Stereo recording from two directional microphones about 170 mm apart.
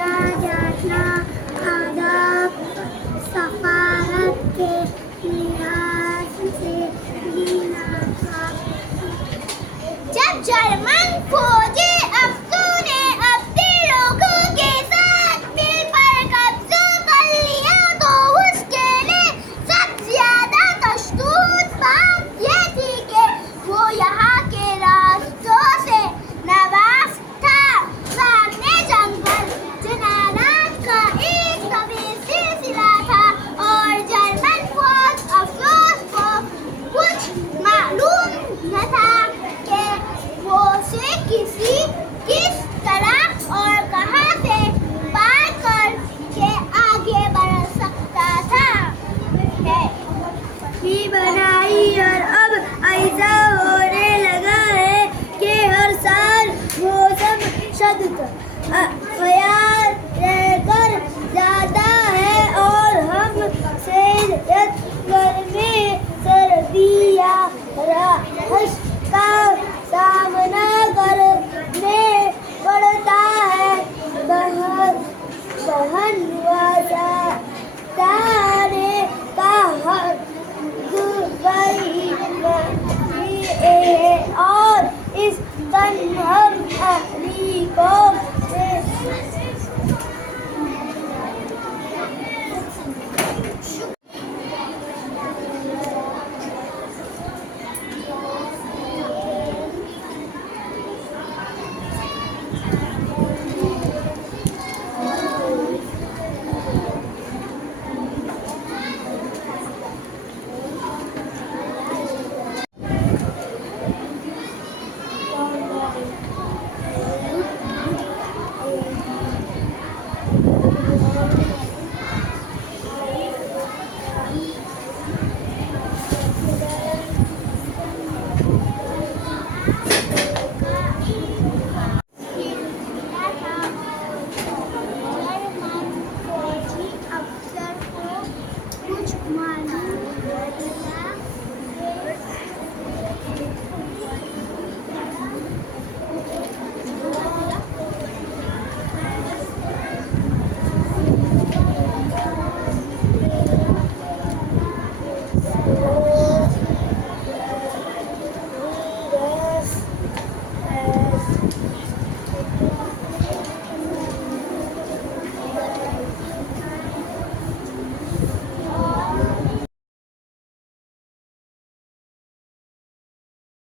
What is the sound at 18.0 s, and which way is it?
Child singing, 5° right (ahead or behind).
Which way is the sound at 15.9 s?
15° right (ahead or behind).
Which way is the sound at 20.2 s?
Centre (ahead or behind).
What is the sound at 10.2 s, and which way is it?
Child singing, centre (ahead or behind).